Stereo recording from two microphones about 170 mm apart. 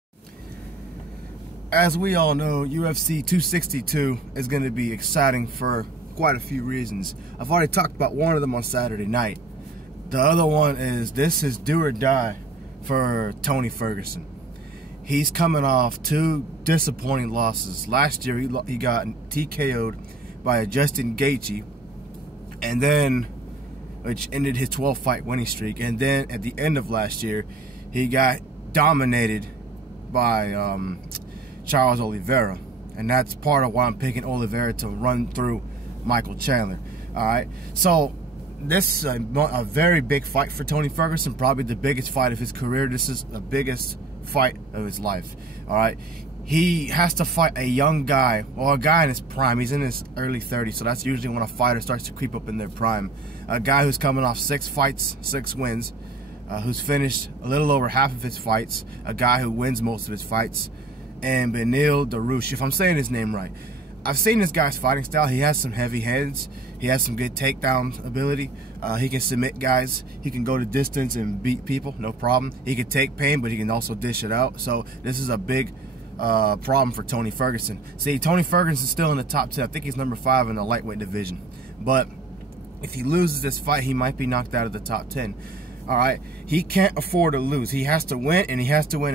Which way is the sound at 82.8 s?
65° right (ahead or behind).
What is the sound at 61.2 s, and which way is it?
Speech, 60° right (ahead or behind).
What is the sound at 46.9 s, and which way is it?
Speech, 60° right (ahead or behind).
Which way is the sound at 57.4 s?
60° right (ahead or behind).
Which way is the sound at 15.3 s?
60° right (ahead or behind).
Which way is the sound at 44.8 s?
60° right (ahead or behind).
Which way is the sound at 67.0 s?
60° right (ahead or behind).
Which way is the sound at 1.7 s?
60° right (ahead or behind).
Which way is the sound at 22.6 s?
60° right (ahead or behind).